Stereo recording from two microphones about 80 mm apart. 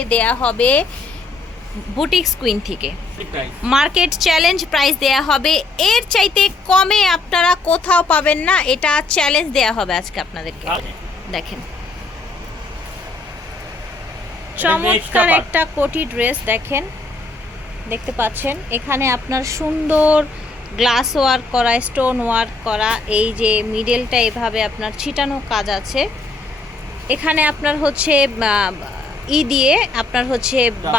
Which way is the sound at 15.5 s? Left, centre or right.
Right.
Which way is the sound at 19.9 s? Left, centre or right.
Centre.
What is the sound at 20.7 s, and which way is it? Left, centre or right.
Speech, centre.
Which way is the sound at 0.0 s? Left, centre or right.
Centre.